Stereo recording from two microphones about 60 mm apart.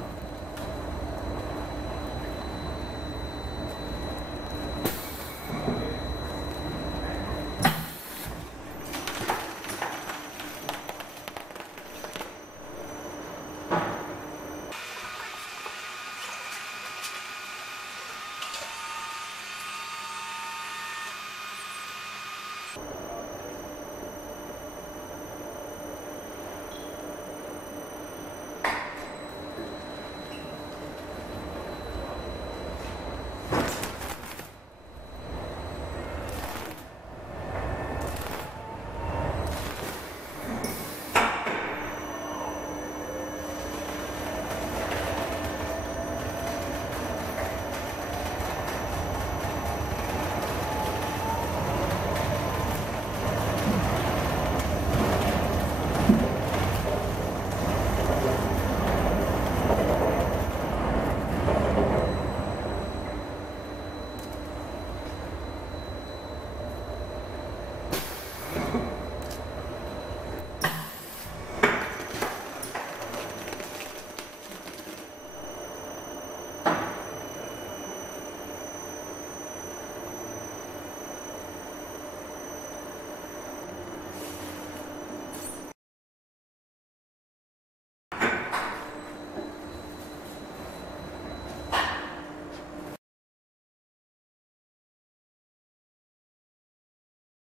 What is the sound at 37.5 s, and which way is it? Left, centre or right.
Train, centre.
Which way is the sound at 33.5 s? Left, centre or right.
Left.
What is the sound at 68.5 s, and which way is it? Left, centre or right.
Train, centre.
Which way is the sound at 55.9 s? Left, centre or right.
Centre.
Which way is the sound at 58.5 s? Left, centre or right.
Centre.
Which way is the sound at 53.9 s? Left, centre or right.
Centre.